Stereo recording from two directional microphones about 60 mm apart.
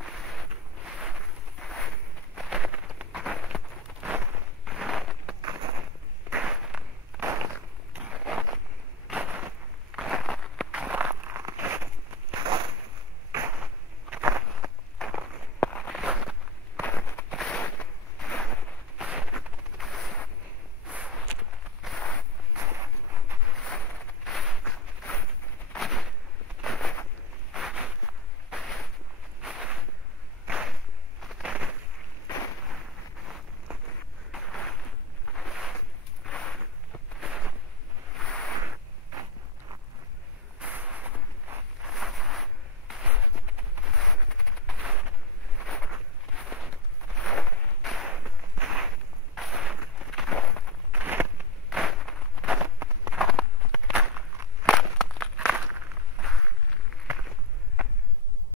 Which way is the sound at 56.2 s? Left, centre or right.
Centre.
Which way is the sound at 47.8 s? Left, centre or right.
Centre.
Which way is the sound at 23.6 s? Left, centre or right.
Centre.